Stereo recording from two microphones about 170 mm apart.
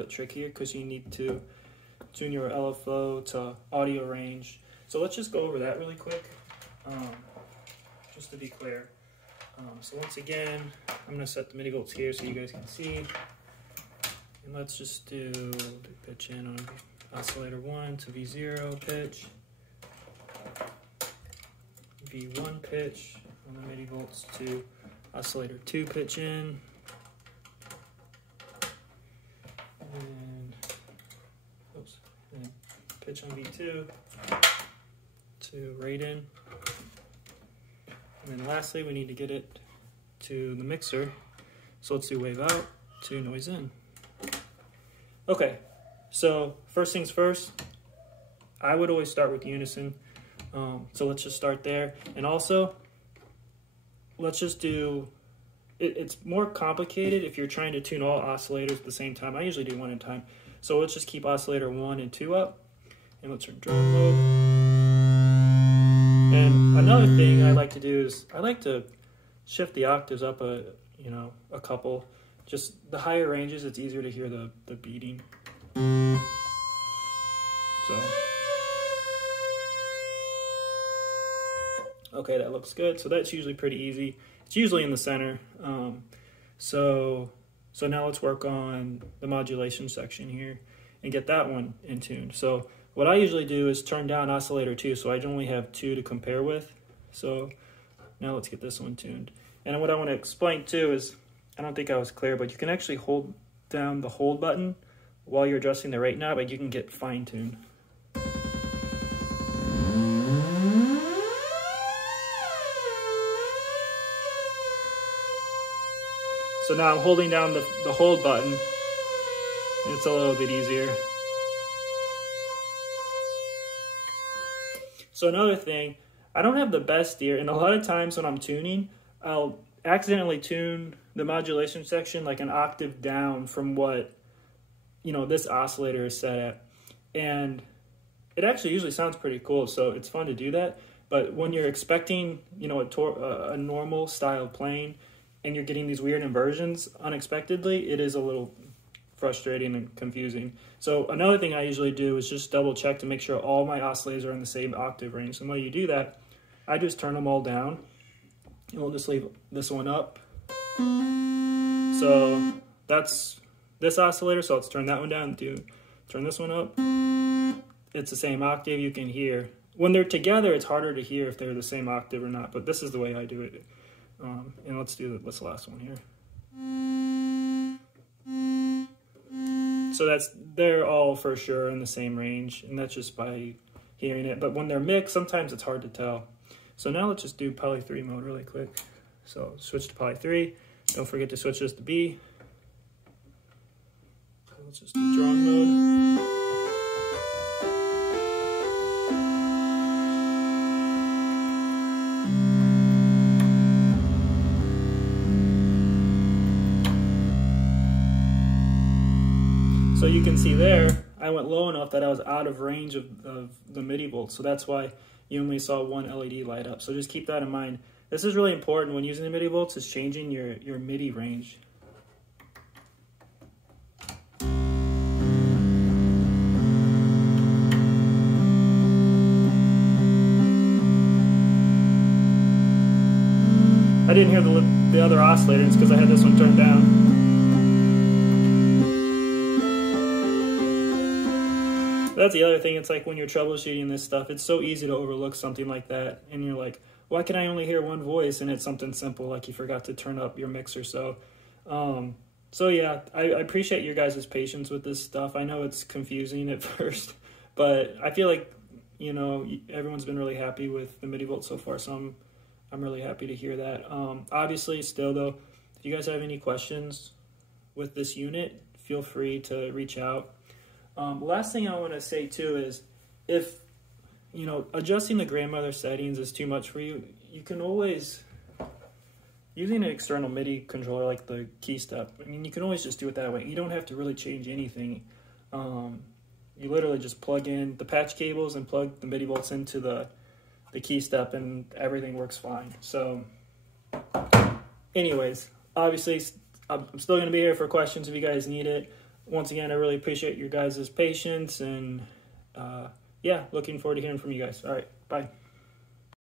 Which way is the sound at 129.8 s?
10° right (ahead or behind).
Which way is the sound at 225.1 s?
50° left (ahead or behind).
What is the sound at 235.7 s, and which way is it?
Music, 30° right (ahead or behind).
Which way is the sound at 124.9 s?
35° right (ahead or behind).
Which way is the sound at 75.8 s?
50° left (ahead or behind).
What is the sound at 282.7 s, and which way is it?
Speech, 25° right (ahead or behind).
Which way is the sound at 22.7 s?
85° right.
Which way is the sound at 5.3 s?
70° right (ahead or behind).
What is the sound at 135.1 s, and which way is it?
Speech, 30° right (ahead or behind).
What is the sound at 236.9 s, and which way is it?
Music, 50° left (ahead or behind).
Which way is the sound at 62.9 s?
45° right (ahead or behind).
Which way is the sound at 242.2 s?
35° right (ahead or behind).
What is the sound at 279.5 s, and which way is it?
Speech, 10° right (ahead or behind).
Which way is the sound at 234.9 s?
25° right (ahead or behind).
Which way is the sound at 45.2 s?
35° right (ahead or behind).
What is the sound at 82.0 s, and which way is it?
Speech, 35° right (ahead or behind).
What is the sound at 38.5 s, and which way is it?
Speech, 60° right (ahead or behind).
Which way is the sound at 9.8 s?
90° right.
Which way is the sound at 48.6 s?
65° right (ahead or behind).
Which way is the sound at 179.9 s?
40° right (ahead or behind).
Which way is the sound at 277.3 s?
20° right (ahead or behind).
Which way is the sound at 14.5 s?
60° right (ahead or behind).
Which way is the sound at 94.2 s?
40° right (ahead or behind).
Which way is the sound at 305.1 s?
10° right (ahead or behind).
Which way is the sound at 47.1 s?
50° right (ahead or behind).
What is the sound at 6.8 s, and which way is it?
Speech, 90° right.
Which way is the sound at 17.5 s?
80° right.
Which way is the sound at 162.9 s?
35° right (ahead or behind).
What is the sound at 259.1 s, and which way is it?
Speech, 35° right (ahead or behind).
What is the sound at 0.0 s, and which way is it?
Speech, 30° right (ahead or behind).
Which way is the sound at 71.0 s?
35° right (ahead or behind).